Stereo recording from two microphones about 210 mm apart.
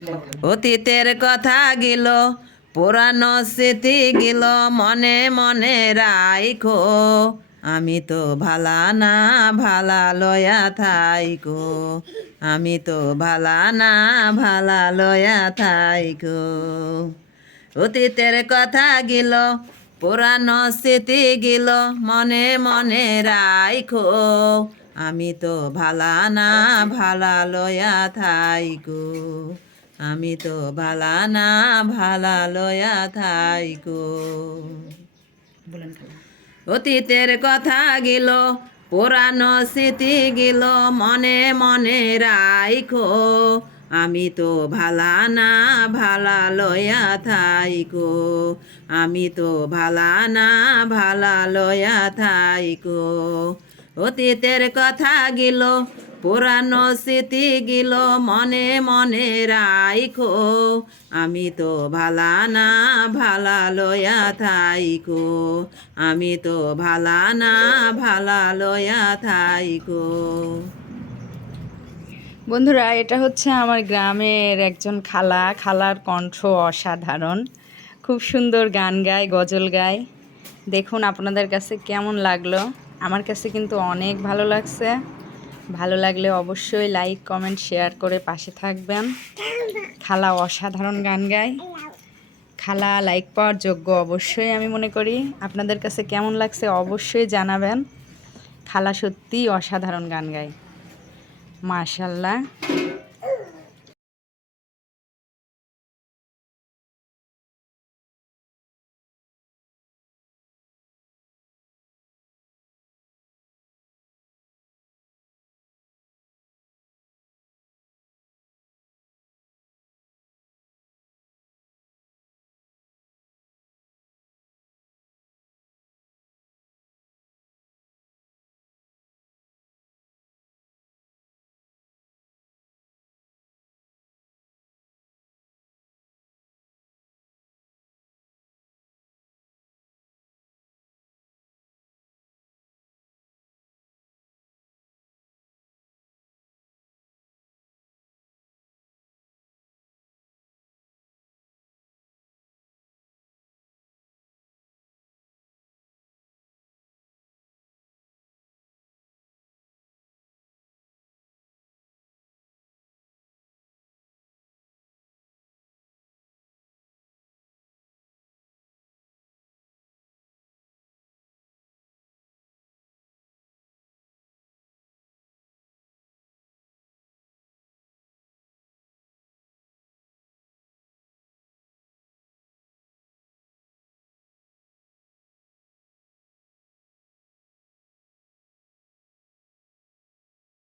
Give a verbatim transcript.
অতীতের কথা গেল পুরানো স্মৃতি গেল মনে মনে রাইখো আমি তো ভালা না ভালা লয়া থাইকো আমি তো ভালা না ভালা লয়া থাইকো অতীতের কথা গেল পুরানো স্মৃতি গেল মনে মনে রাইখো আমি তো ভালা না ভালা লয়া থাইকো আমি তো ভালা না ভালা লয়া থাইকো অতীতের কথা গেল পুরানো স্মৃতি গেল মনে মনে রাইখো আমি তো ভালা না ভালা লয়া থাইকো আমি তো ভালা না ভালা লয়া থাইকো অতীতের কথা গেল পুরানো স্মৃতি গেল মনে মনে রাইখো আমি তো ভালা না ভালা লয়া থাইকো আমি তো ভালা না ভালা লয়া থাইকো। বন্ধুরা, এটা হচ্ছে আমার গ্রামের একজন খালা। খালার কণ্ঠ অসাধারণ, খুব সুন্দর গান গায়, গজল গায়। দেখুন আপনাদের কাছে কেমন লাগলো। আমার কাছে কিন্তু অনেক ভালো লাগছে। ভালো লাগলে অবশ্যই লাইক কমেন্ট শেয়ার করে পাশে থাকবেন। খালা অসাধারণ গান গায়। খালা লাইক পাওয়ার যোগ্য অবশ্যই আমি মনে করি। আপনাদের কাছে কেমন লাগছে অবশ্যই জানাবেন। খালা সত্যিই অসাধারণ গান গায়, মাশাআল্লাহ।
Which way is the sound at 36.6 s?
50° left (ahead or behind).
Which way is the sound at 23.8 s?
55° left (ahead or behind).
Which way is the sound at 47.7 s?
50° left (ahead or behind).